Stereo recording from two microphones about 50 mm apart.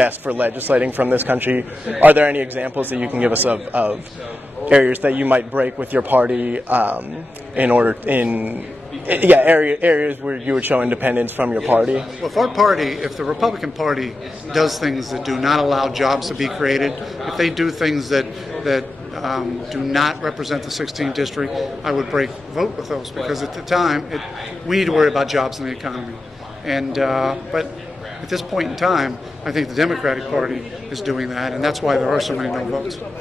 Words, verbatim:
For legislating from this country, are there any examples that you can give us of, of areas that you might break with your party um, in order in yeah area, areas where you would show independence from your party? Well, if our party, if the Republican Party does things that do not allow jobs to be created, if they do things that that um, do not represent the sixteenth district, I would break vote with those, because at the time it, we need to worry about jobs in the economy. And uh, but. At this point in time, I think the Democratic Party is doing that, and that's why there are so many no votes.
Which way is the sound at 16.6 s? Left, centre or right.
Centre.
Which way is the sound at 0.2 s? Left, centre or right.
Right.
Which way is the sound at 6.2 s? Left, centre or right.
Right.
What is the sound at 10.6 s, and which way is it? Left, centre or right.
A man's voice, right.